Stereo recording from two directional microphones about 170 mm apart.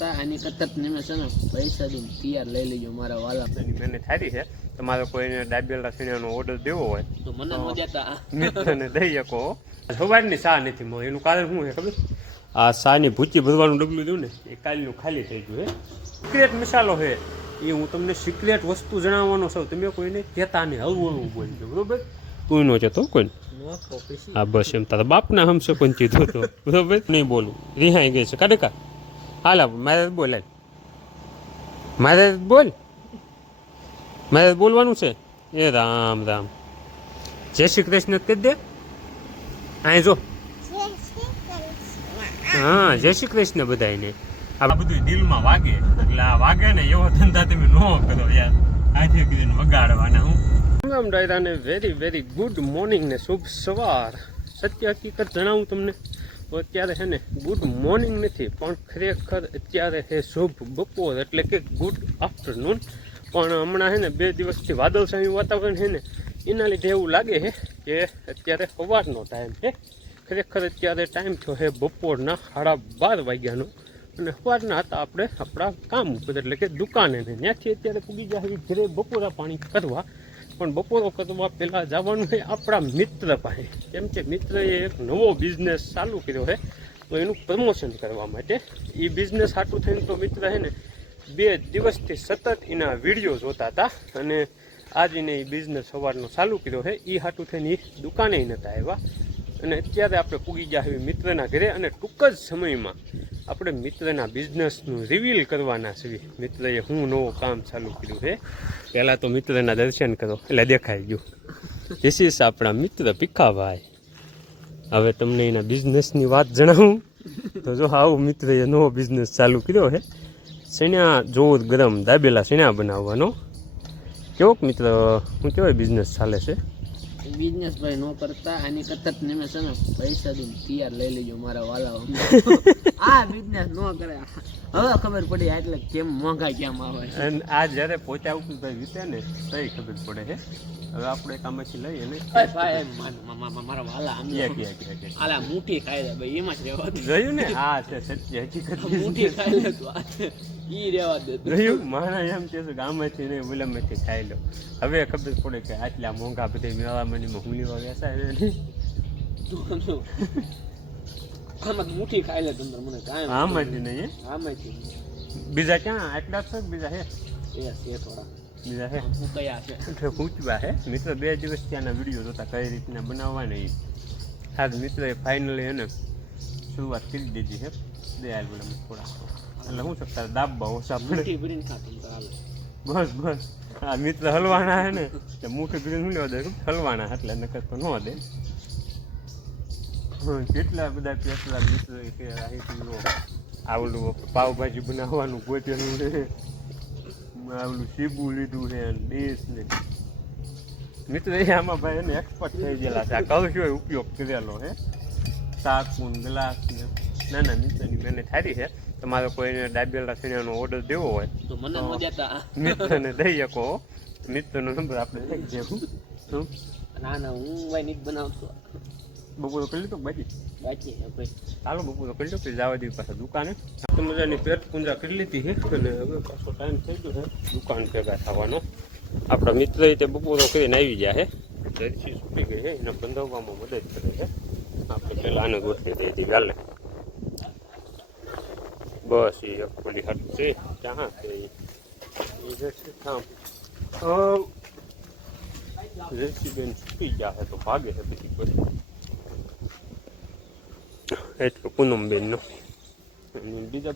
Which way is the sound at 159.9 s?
35° right (ahead or behind).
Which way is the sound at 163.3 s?
15° right (ahead or behind).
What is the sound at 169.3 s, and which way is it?
Speech, 35° right (ahead or behind).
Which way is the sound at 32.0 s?
20° left (ahead or behind).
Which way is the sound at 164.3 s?
30° right (ahead or behind).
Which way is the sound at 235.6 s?
20° left (ahead or behind).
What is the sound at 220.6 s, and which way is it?
A man's voice, 30° right (ahead or behind).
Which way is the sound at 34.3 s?
25° left (ahead or behind).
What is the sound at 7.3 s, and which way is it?
A man's voice, 35° right (ahead or behind).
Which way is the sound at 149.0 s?
35° right (ahead or behind).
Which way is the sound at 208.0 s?
15° right (ahead or behind).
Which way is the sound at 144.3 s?
25° right (ahead or behind).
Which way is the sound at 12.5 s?
25° left (ahead or behind).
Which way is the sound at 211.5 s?
35° right (ahead or behind).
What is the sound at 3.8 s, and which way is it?
Speech, 15° right (ahead or behind).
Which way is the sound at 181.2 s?
40° right (ahead or behind).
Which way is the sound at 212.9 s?
10° right (ahead or behind).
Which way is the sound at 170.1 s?
15° right (ahead or behind).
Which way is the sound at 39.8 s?
15° left (ahead or behind).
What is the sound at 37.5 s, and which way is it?
Speech, 20° left (ahead or behind).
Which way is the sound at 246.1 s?
20° right (ahead or behind).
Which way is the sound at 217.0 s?
30° right (ahead or behind).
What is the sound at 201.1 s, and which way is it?
Speech, 10° right (ahead or behind).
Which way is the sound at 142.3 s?
30° right (ahead or behind).